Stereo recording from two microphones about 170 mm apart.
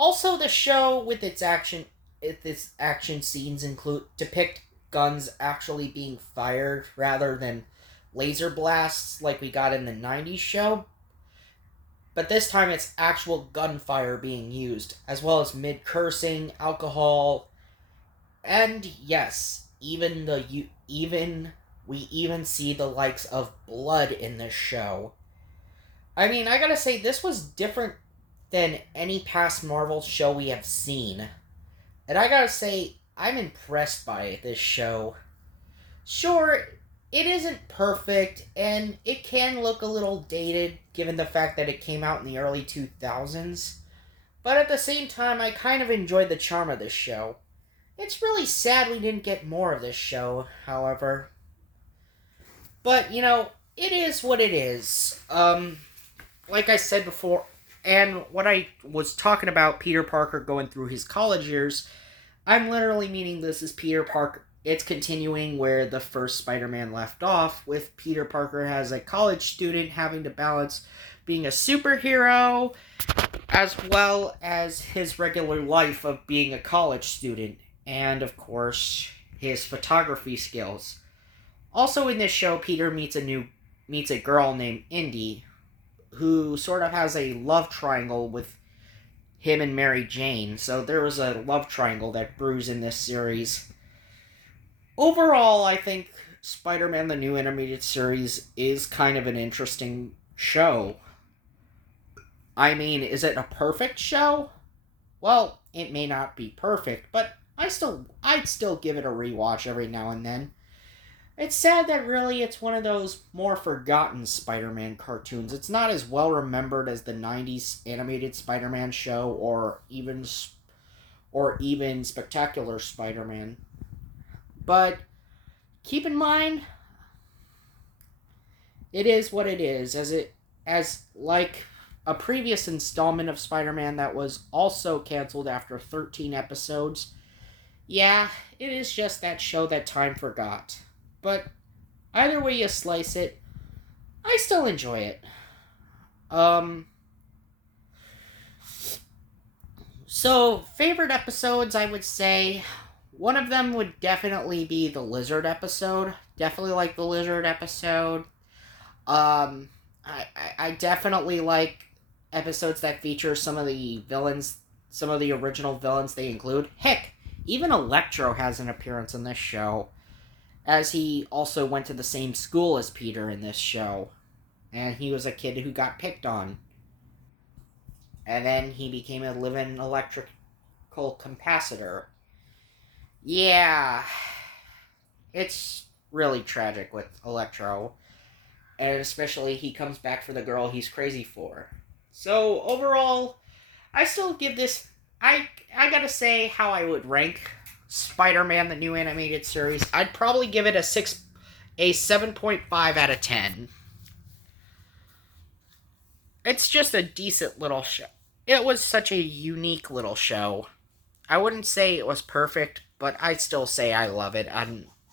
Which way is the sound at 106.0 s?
35° right (ahead or behind).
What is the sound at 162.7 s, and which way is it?
Speech, 35° right (ahead or behind).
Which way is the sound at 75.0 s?
25° right (ahead or behind).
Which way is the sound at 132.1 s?
30° right (ahead or behind).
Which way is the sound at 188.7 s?
40° right (ahead or behind).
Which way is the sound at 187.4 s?
30° right (ahead or behind).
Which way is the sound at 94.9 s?
25° right (ahead or behind).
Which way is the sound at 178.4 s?
40° right (ahead or behind).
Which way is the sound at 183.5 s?
15° right (ahead or behind).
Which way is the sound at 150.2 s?
20° right (ahead or behind).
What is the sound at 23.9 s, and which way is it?
A woman's voice, 25° right (ahead or behind).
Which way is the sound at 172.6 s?
35° right (ahead or behind).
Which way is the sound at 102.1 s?
10° right (ahead or behind).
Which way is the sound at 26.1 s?
25° right (ahead or behind).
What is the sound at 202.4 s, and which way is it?
Speech, 15° right (ahead or behind).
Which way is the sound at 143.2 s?
30° right (ahead or behind).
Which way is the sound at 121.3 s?
35° right (ahead or behind).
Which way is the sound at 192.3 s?
30° right (ahead or behind).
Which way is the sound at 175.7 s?
40° right (ahead or behind).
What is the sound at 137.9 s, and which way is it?
Speech, 35° right (ahead or behind).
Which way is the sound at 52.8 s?
30° right (ahead or behind).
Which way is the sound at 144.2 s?
40° right (ahead or behind).